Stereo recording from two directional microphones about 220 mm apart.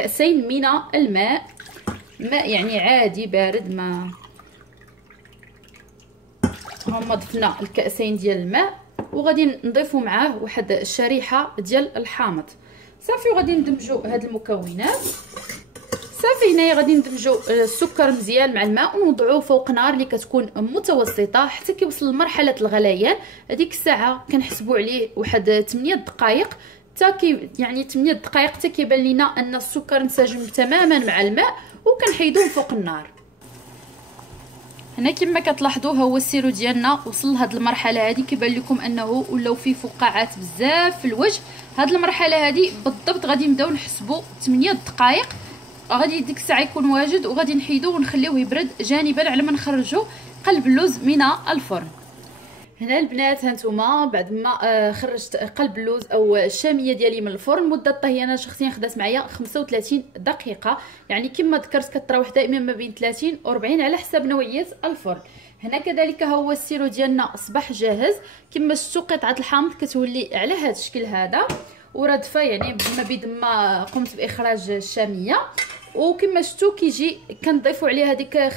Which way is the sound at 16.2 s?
40° right (ahead or behind).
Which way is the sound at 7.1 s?
40° right (ahead or behind).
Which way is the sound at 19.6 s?
40° right (ahead or behind).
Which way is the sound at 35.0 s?
5° right (ahead or behind).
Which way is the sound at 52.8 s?
40° right (ahead or behind).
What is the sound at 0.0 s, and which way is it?
A woman's voice, 40° right (ahead or behind).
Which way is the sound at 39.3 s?
Centre (ahead or behind).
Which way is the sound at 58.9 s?
40° right (ahead or behind).